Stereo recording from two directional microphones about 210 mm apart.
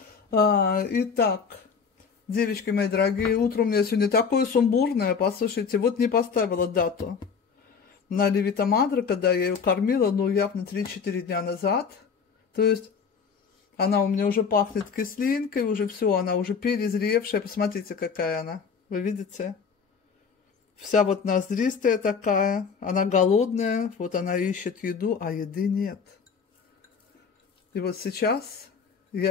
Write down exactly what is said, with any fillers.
А, итак, девочки мои дорогие, утро у меня сегодня такое сумбурное. Послушайте, вот не поставила дату на Левита Мадре, когда я ее кормила, ну, явно три-четыре дня назад. То есть она у меня уже пахнет кислинкой, уже все, она уже перезревшая. Посмотрите, какая она. Вы видите? Вся вот ноздристая такая, она голодная, вот она ищет еду, а еды нет. И вот сейчас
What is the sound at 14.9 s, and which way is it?
Speech, 45° left (ahead or behind).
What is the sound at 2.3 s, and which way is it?
Speech, 45° left (ahead or behind).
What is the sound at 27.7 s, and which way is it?
Speech, 50° left (ahead or behind).